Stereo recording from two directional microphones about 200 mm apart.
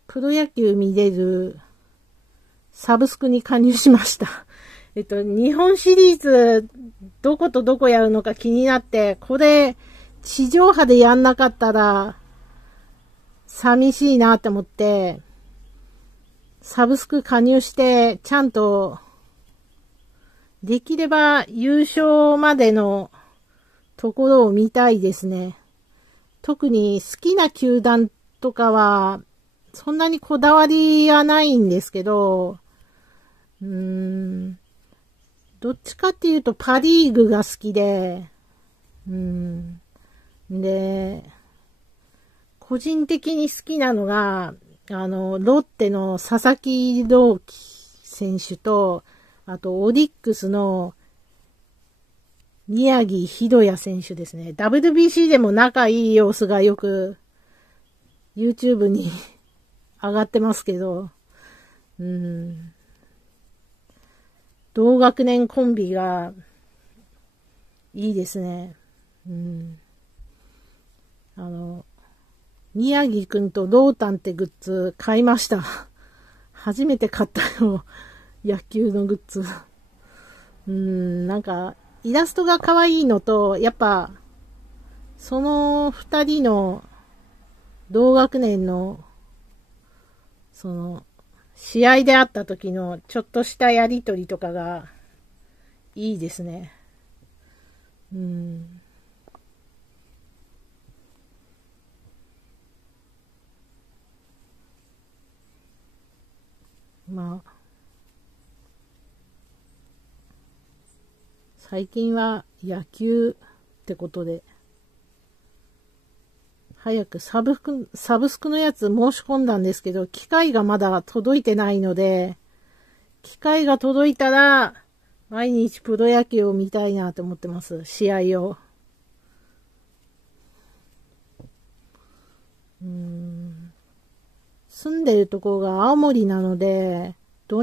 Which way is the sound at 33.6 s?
20° right (ahead or behind).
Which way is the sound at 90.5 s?
20° right (ahead or behind).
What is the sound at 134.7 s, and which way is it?
Speech, 20° right (ahead or behind).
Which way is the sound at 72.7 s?
15° right (ahead or behind).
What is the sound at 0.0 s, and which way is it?
Speech, 15° right (ahead or behind).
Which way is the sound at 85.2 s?
20° right (ahead or behind).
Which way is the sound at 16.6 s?
15° right (ahead or behind).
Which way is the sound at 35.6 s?
15° right (ahead or behind).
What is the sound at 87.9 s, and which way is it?
Speech, 20° right (ahead or behind).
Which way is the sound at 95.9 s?
Centre (ahead or behind).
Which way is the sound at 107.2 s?
10° right (ahead or behind).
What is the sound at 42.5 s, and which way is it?
Speech, 15° right (ahead or behind).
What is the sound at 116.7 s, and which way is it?
Speech, 15° right (ahead or behind).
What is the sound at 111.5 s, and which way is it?
Speech, 15° right (ahead or behind).